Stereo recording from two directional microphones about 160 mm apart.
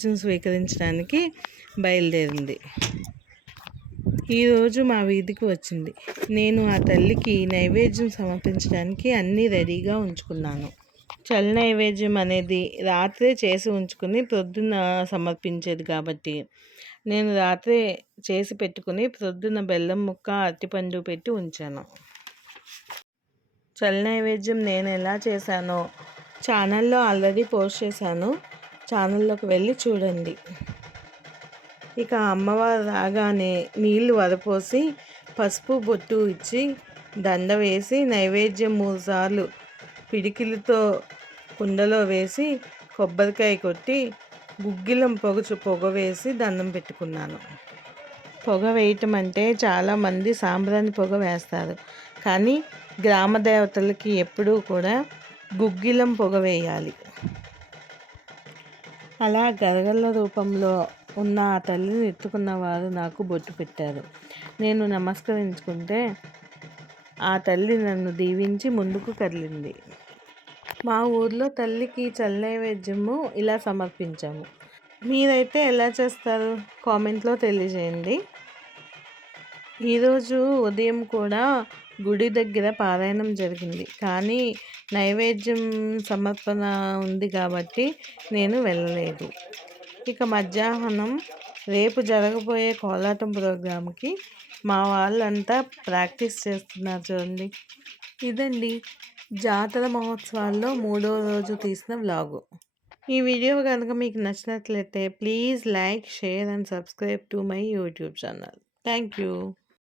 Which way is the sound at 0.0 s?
75° right (ahead or behind).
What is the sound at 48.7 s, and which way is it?
Speech, 35° right (ahead or behind).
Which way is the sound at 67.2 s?
25° right (ahead or behind).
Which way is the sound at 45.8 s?
10° right (ahead or behind).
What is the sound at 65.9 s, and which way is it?
Speech, 25° right (ahead or behind).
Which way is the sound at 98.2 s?
25° right (ahead or behind).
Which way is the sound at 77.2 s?
5° right (ahead or behind).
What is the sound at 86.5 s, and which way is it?
Speech, centre (ahead or behind).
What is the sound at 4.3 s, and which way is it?
Speech, 70° right (ahead or behind).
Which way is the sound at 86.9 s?
25° right (ahead or behind).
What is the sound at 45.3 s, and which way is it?
Speech, 25° right (ahead or behind).